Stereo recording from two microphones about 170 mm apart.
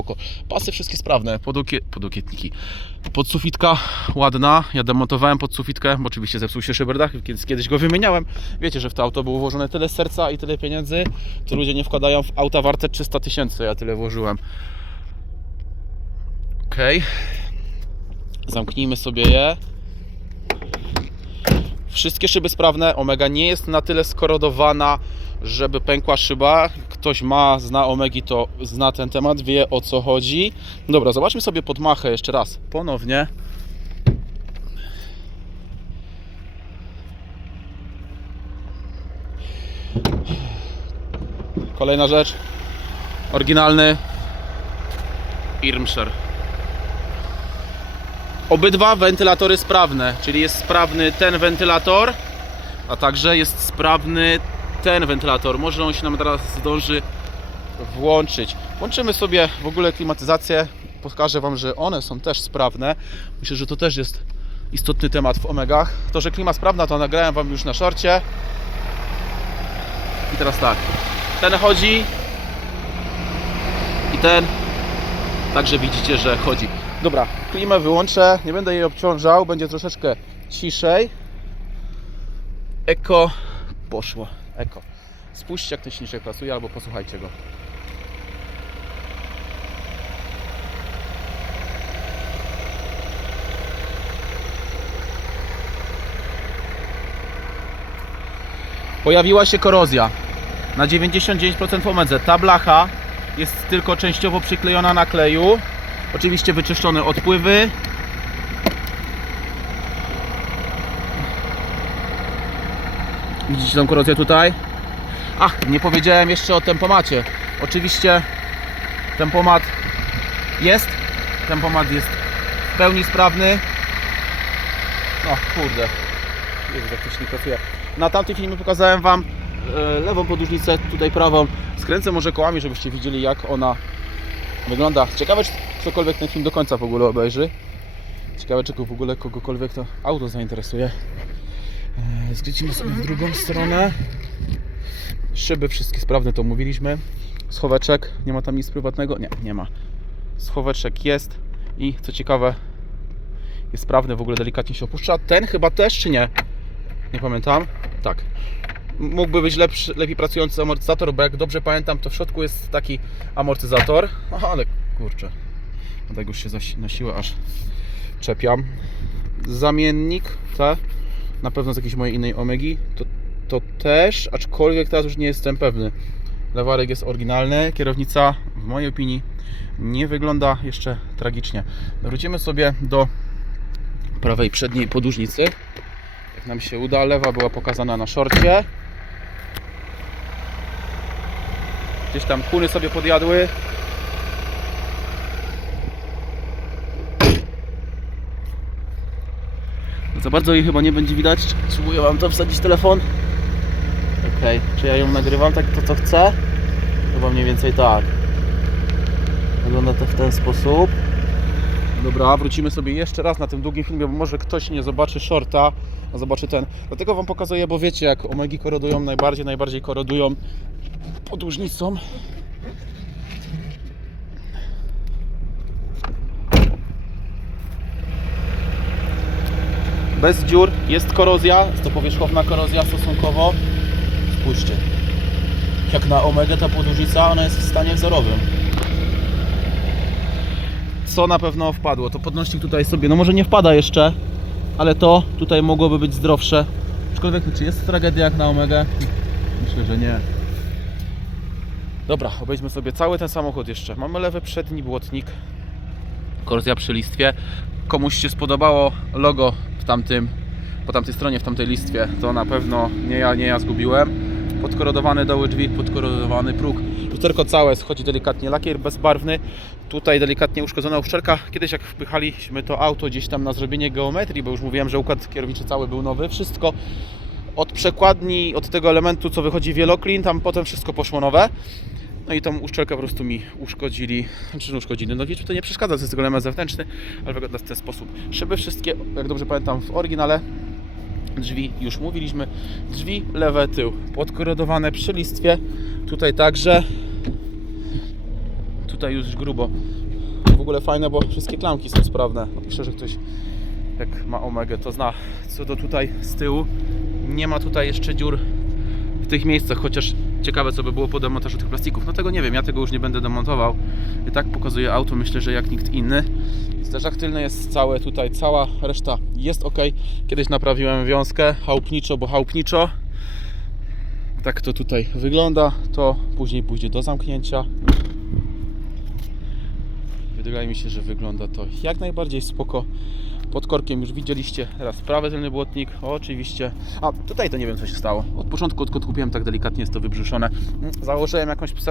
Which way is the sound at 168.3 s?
40° right (ahead or behind).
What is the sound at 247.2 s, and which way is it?
Speech, 20° left (ahead or behind).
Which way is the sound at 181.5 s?
15° right (ahead or behind).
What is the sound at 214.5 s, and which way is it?
Speech, 30° right (ahead or behind).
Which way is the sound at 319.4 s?
45° right (ahead or behind).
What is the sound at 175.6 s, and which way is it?
Speech, 30° right (ahead or behind).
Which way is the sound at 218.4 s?
80° right.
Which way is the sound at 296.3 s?
35° right (ahead or behind).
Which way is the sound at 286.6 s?
5° right (ahead or behind).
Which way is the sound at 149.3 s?
15° right (ahead or behind).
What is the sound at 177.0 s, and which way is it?
Speech, 50° right (ahead or behind).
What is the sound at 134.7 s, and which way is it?
Speech, 30° right (ahead or behind).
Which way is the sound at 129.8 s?
15° left (ahead or behind).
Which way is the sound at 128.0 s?
15° right (ahead or behind).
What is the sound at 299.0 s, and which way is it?
Speech, 10° right (ahead or behind).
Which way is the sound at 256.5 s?
10° right (ahead or behind).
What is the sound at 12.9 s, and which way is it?
Speech, 10° right (ahead or behind).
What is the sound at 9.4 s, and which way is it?
Speech, 30° right (ahead or behind).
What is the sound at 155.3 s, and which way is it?
Speech, 55° right (ahead or behind).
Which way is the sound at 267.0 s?
45° right (ahead or behind).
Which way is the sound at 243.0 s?
10° right (ahead or behind).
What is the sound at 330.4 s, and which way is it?
Speech, 20° right (ahead or behind).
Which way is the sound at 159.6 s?
40° right (ahead or behind).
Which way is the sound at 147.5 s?
20° right (ahead or behind).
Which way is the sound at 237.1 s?
20° left (ahead or behind).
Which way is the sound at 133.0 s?
35° right (ahead or behind).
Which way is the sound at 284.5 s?
35° right (ahead or behind).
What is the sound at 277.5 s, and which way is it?
Speech, 20° right (ahead or behind).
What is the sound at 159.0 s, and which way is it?
Speech, 35° right (ahead or behind).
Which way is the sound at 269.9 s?
25° right (ahead or behind).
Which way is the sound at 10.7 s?
60° right (ahead or behind).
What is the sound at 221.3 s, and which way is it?
Speech, 35° right (ahead or behind).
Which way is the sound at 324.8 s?
55° right (ahead or behind).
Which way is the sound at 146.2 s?
35° right (ahead or behind).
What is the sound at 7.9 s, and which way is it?
Speech, 10° left (ahead or behind).